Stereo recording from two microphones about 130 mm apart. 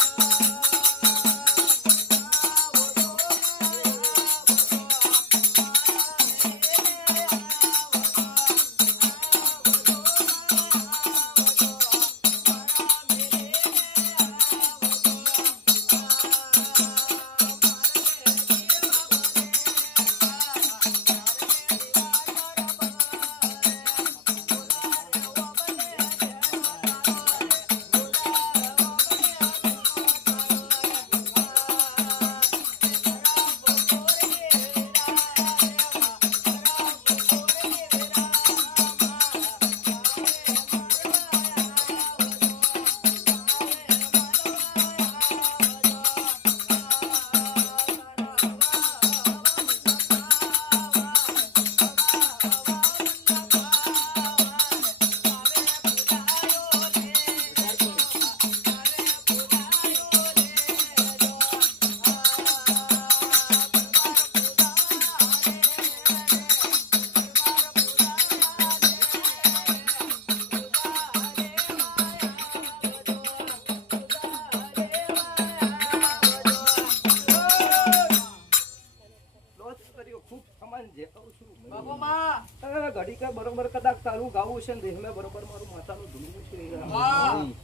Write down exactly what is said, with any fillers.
બરોબર કદાચ તારું ગાવું છે ને બરોબર મારું માતાનું ધૂળવું છે.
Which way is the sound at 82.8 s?
5° left (ahead or behind).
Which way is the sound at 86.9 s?
55° left (ahead or behind).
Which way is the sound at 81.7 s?
70° left (ahead or behind).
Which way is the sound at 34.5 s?
55° left (ahead or behind).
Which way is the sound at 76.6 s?
50° left (ahead or behind).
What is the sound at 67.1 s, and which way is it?
Music, 25° left (ahead or behind).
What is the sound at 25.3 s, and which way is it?
Music, 35° left (ahead or behind).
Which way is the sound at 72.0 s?
40° right (ahead or behind).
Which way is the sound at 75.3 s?
30° right (ahead or behind).